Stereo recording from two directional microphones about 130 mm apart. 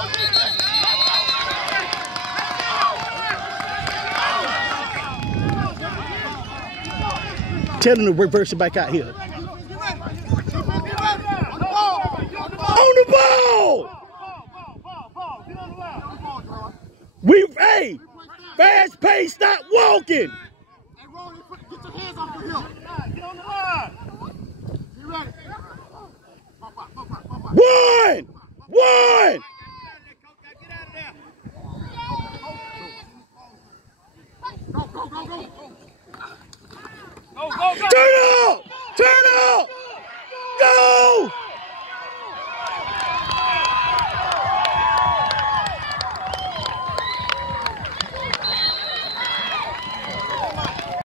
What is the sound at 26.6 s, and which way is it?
Fowl, 15° right (ahead or behind).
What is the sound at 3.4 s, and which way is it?
Run, 10° right (ahead or behind).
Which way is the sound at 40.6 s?
35° right (ahead or behind).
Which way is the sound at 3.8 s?
Centre (ahead or behind).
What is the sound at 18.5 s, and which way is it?
Speech, 55° right (ahead or behind).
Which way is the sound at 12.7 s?
45° right (ahead or behind).